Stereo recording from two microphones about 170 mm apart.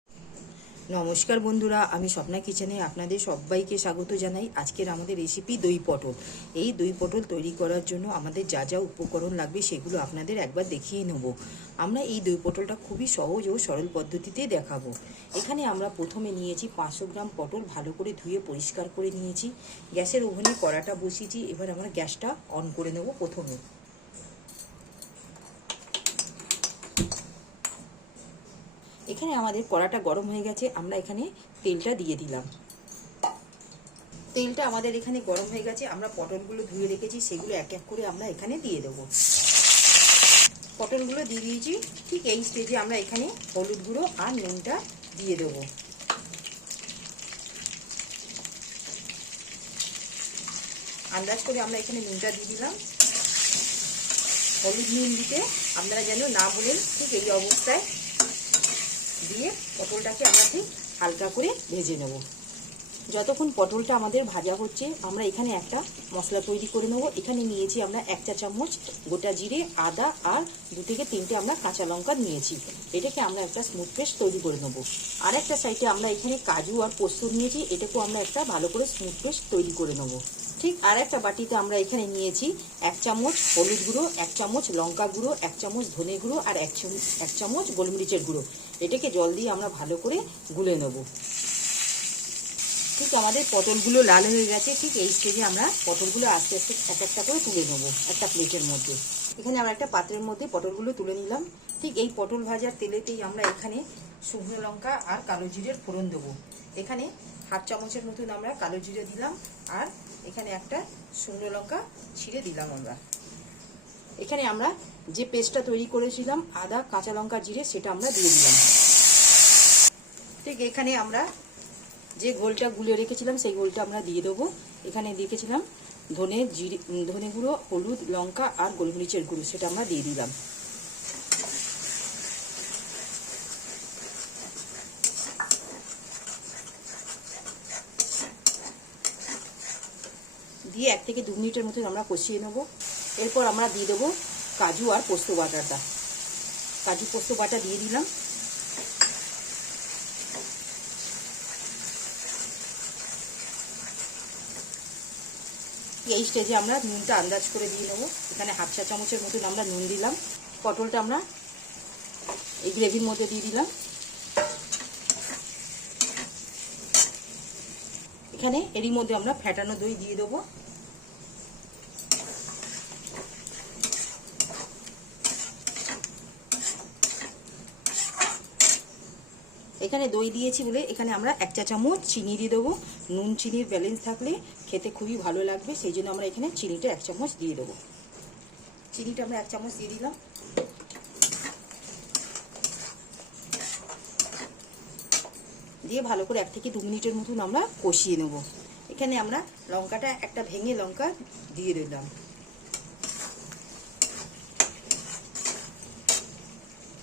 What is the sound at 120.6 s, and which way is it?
Speech, 65° left (ahead or behind).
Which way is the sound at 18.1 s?
40° left (ahead or behind).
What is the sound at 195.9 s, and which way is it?
Speech, 40° left (ahead or behind).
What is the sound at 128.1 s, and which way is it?
Speech, 35° left (ahead or behind).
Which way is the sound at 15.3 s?
40° left (ahead or behind).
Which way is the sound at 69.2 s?
35° left (ahead or behind).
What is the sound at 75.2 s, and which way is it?
Speech, 20° left (ahead or behind).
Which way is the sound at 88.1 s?
35° left (ahead or behind).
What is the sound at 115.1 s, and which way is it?
A woman's voice, 25° left (ahead or behind).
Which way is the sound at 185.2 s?
35° left (ahead or behind).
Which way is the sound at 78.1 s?
30° left (ahead or behind).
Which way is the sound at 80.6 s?
30° left (ahead or behind).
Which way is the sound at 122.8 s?
25° left (ahead or behind).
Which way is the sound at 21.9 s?
40° left (ahead or behind).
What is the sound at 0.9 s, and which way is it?
Speech, 50° left (ahead or behind).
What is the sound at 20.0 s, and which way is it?
Speech, 45° left (ahead or behind).